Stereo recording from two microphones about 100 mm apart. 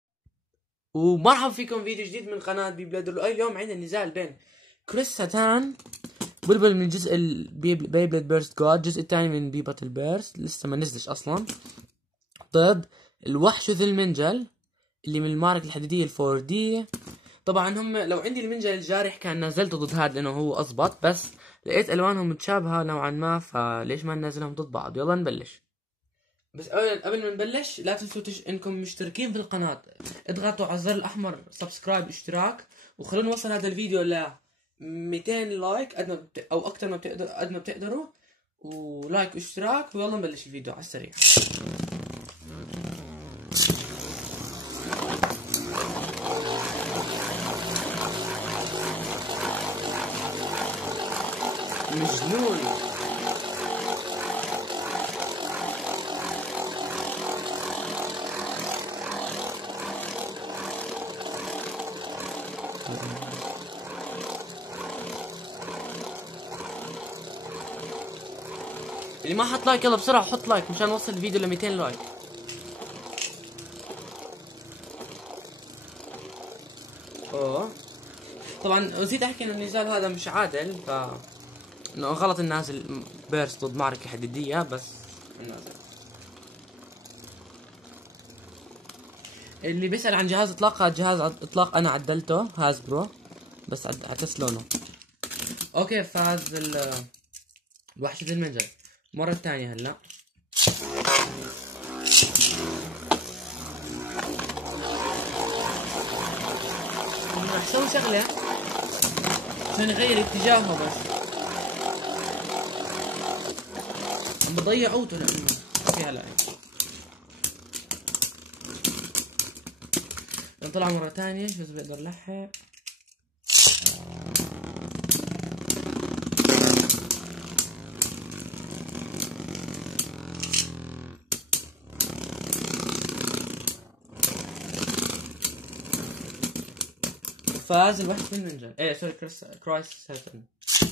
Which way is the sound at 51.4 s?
20° right (ahead or behind).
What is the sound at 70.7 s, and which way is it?
Speech, 15° right (ahead or behind).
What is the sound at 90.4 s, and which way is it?
A man's voice, 45° right (ahead or behind).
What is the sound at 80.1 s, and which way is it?
Speech, centre (ahead or behind).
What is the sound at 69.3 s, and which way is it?
Speech, 5° right (ahead or behind).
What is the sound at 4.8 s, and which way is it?
Speech, 55° right (ahead or behind).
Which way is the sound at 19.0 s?
15° right (ahead or behind).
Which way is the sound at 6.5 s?
40° right (ahead or behind).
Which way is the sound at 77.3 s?
5° right (ahead or behind).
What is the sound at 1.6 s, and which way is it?
Speech, 15° right (ahead or behind).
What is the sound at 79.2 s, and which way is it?
A woman's voice, 80° right.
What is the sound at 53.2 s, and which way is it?
Vehicle, 15° right (ahead or behind).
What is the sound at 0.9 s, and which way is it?
Speech, 5° right (ahead or behind).